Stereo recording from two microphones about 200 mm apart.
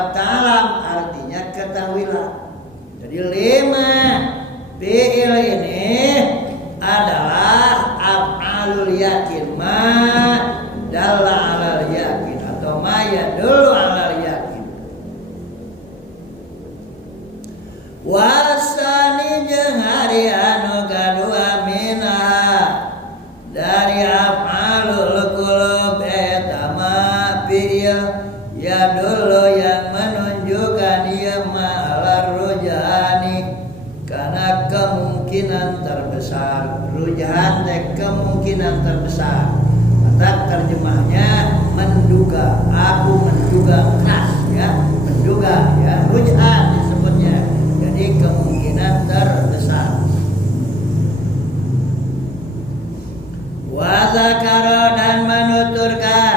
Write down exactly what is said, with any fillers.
Ta'ala artinya ketahuilah. Jadi lima fi'il ini adalah af'alul yakin, ma dalla 'alal yakin atau ma yadullu 'alal yakin. Wasani jeung hari anu kadua mina dari af'alul qulub eta ma fi'il yadullu yang menunjukkan ia ma'alar rujani karena kemungkinan terbesar. Rujahan teh kemungkinan terbesar. Kata terjemahnya menduga, aku menduga keras ya, menduga ya, rujahan disebutnya. Jadi kemungkinan terbesar. Wa zakara dan menuturkan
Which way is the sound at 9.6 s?
50° left (ahead or behind).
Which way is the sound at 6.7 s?
50° left (ahead or behind).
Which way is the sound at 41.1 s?
50° left (ahead or behind).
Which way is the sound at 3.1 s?
50° left (ahead or behind).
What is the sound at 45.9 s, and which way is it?
Music, 50° left (ahead or behind).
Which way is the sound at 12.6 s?
50° left (ahead or behind).